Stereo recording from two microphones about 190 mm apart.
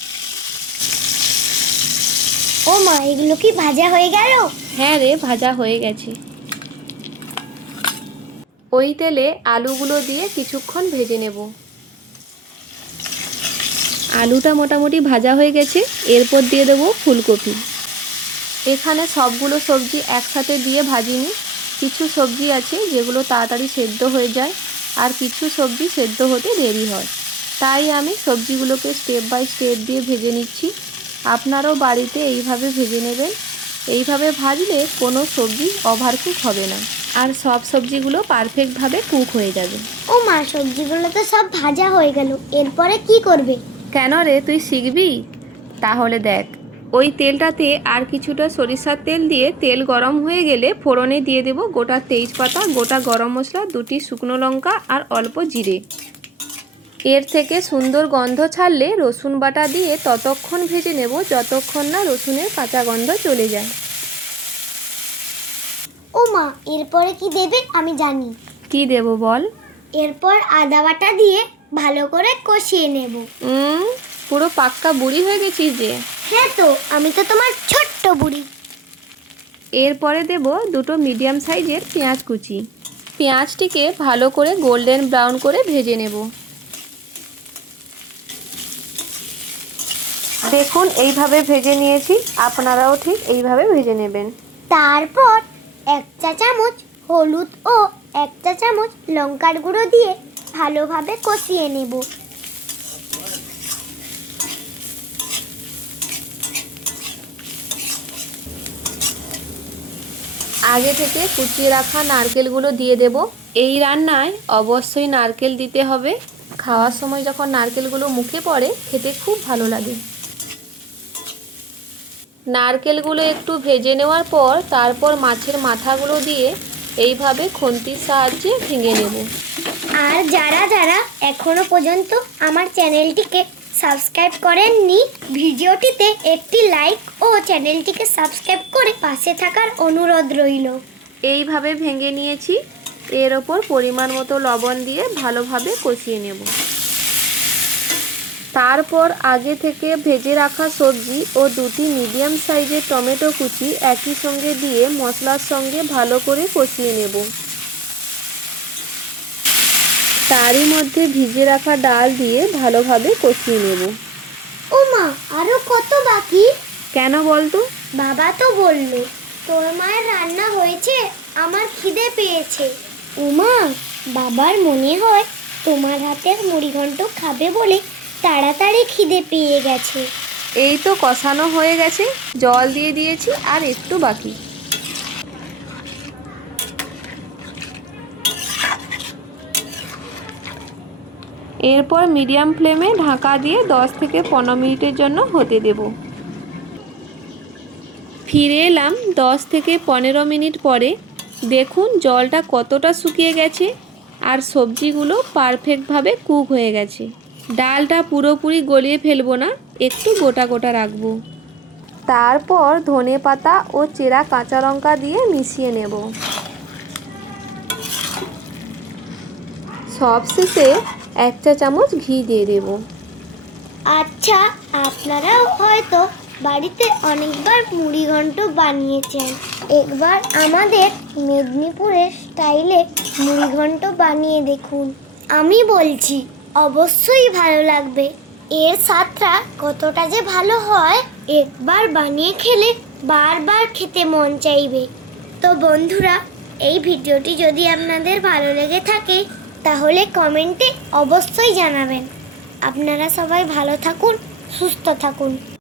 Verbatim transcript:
ও মা, এগুলো কি ভাজা হয়ে গেল? হ্যাঁ রে, ভাজা হয়ে গেছে। ওই তেলে আলুগুলো দিয়ে কিছুক্ষণ ভেজে নেব। আলুটা মোটামুটি ভাজা হয়ে গেছে, এরপর দিয়ে দেবো ফুলকপি। এখানে সবগুলো সবজি একসাথে দিয়ে ভাজিনি, কিছু সবজি আছে যেগুলো তাড়াতাড়ি সেদ্ধ হয়ে যায় আর কিছু সবজি সেদ্ধ হতে দেরি হয়, তাই আমি সবজিগুলোকে স্টেপ বাই স্টেপ দিয়ে ভেজে নিচ্ছি। আপনারাও বাড়িতে এইভাবে ভেজে নেবেন। এইভাবে ভাজলে কোনো সবজি ওভারকুক হবে না আর সব সবজিগুলো পারফেক্টভাবে কুক হয়ে যাবে। ও মা, সবজিগুলো তো সব ভাজা হয়ে গেল, এরপরে কি করবে? কেন রে, তুই শিখবি? তাহলে দেখ, ওই তেলটাতে আর কিছুটা সরিষার তেল দিয়ে তেল গরম হয়ে গেলে ফোড়নে দিয়ে দেব গোটা তেজপাতা, গোটা গরম মশলা, দুটি শুকনো লঙ্কা আর অল্প জিরে। এর থেকে সুন্দর গন্ধ ছাড়লে রসুন বাটা দিয়ে ততক্ষণ ভেজে নেব যতক্ষণ না রসুনের কাঁচা গন্ধ চলে যায়। ও মা, এরপরে কি দেবে? আমি জানি। কি দেব বল? এরপর আদা বাটা দিয়ে ভালো করে কষিয়ে নেব। হুম, পুরো পাক্কা বুড়ি হয়ে গেছিস যে। হ্যাঁ তো, আমি তো তোমার ছোট্ট বুড়ি। এরপরে দেব দুটো মিডিয়াম সাইজের পেঁয়াজ কুচি। পেঁয়াজটিকে ভালো করে গোল্ডেন ব্রাউন করে ভেজে নেব। দেখুন, এইভাবে ভেজে নিয়েছি, আপনারাও ঠিক এইভাবে ভেজে নেবেন। তারপর এক চা চামচ হলুদ ও এক চা চামচ লঙ্কার গুঁড়ো দিয়ে ভালোভাবে কষিয়ে নেব। আগে থেকে কুচিয়ে রাখা নারকেলগুলো দিয়ে দেব। এই রান্নায় অবশ্যই নারকেল দিতে হবে, খাওয়ার সময় যখন নারকেলগুলো মুখে পড়ে খেতে খুব ভালো লাগে। নারকেলগুলো একটু ভেজে নেওয়ার পর তারপর মাছের মাথাগুলো দিয়ে এইভাবে খুন্তির সাহায্যে ভেঙে নেব। আর যারা যারা এখনো পর্যন্ত আমার চ্যানেলটিকে সাবস্ক্রাইব করেননি, ভিডিওটিতে একটি লাইক ও চ্যানেলটিকে সাবস্ক্রাইব করে পাশে থাকার অনুরোধ রইল। এইভাবে ভেঙে নিয়েছি, এর ওপর পরিমাণ মতো লবণ দিয়ে ভালোভাবে কষিয়ে নেব। তারপর আগে থেকে ভেজে রাখা সবজি ও দুটি মিডিয়াম সাইজের টমেটো কুচি একই সঙ্গে দিয়ে মশলার সঙ্গে ভালো করে কষিয়ে নেব। তারই মধ্যে ভিজে রাখা ডাল দিয়ে ভালোভাবে কষিয়ে নেব। ও মা, আরো কত বাকি? কেন বলতো? বাবা তো বলল তোর মায়ের রান্না হয়েছে, আমার খিদে পেয়েছে। ও মা, বাবার মনে হয় তোমার হাতের মুড়িঘণ্ট খাবে বলে তাড়াতাড়ি খিদে পেয়ে গেছে। এই তো কষানো হয়ে গেছে, জল দিয়ে দিয়েছি, আর একটু বাকি। এরপর মিডিয়াম ফ্লেমে ঢাকা দিয়ে দশ থেকে পনেরো মিনিটের জন্য হতে দেব। ফিরে এলাম দশ থেকে পনেরো মিনিট পরে। দেখুন জলটা কতটা শুকিয়ে গেছে আর সবজিগুলো পারফেক্টভাবে কুক হয়ে গেছে। ডালটা পুরোপুরি গলিয়ে ফেলবো না, একটু গোটা গোটা রাখবো। তারপর ধনে পাতা ও চেরা কাঁচা লঙ্কা দিয়ে মিশিয়ে নেব। সবশেষে এক চা চামচ ঘি দিয়ে দেব। আচ্ছা, আপনারাও হয়তো বাড়িতে অনেকবার মুড়িঘণ্ট বানিয়েছেন, একবার আমাদের মেদিনীপুরের স্টাইলে মুড়িঘণ্ট বানিয়ে দেখুন। আমি বলছি অবশ্যই ভালো লাগবে। এর স্বাদটা কতটা যে ভালো হয়, একবার বানিয়ে খেলে বারবার খেতে মন চাইবে। তো বন্ধুরা, এই ভিডিওটি যদি আপনাদের ভালো লেগে থাকে তাহলে কমেন্টে অবশ্যই জানাবেন। আপনারা সবাই ভালো থাকুন, সুস্থ থাকুন।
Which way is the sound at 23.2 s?
20° right (ahead or behind).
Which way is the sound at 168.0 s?
55° right (ahead or behind).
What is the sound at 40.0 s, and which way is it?
A woman's voice, 20° left (ahead or behind).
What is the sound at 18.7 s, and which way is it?
Speech, 20° right (ahead or behind).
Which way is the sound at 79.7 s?
15° right (ahead or behind).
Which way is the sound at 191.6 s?
30° right (ahead or behind).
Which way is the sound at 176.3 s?
40° right (ahead or behind).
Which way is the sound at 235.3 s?
45° right (ahead or behind).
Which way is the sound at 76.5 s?
80° right.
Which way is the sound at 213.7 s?
15° right (ahead or behind).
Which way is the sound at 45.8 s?
15° right (ahead or behind).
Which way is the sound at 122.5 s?
25° right (ahead or behind).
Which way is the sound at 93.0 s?
15° right (ahead or behind).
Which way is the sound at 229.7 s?
45° left (ahead or behind).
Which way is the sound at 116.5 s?
25° right (ahead or behind).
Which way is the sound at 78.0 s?
65° right (ahead or behind).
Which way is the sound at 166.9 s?
15° right (ahead or behind).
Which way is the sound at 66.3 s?
20° left (ahead or behind).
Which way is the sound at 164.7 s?
25° right (ahead or behind).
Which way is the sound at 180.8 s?
20° right (ahead or behind).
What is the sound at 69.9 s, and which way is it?
A child's voice, 50° right (ahead or behind).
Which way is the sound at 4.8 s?
25° right (ahead or behind).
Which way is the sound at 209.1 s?
30° right (ahead or behind).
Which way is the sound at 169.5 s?
45° right (ahead or behind).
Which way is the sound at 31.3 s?
25° right (ahead or behind).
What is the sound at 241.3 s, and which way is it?
A child's voice, 35° right (ahead or behind).